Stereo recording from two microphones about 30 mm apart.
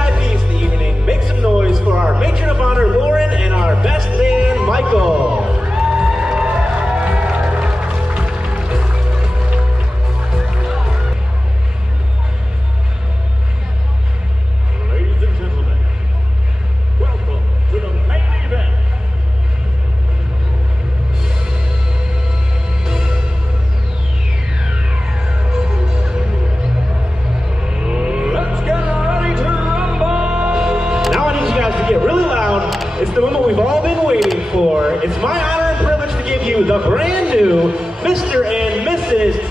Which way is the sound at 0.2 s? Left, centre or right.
Right.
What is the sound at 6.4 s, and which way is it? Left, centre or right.
Music, right.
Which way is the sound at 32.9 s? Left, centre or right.
Right.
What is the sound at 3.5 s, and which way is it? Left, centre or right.
Music, right.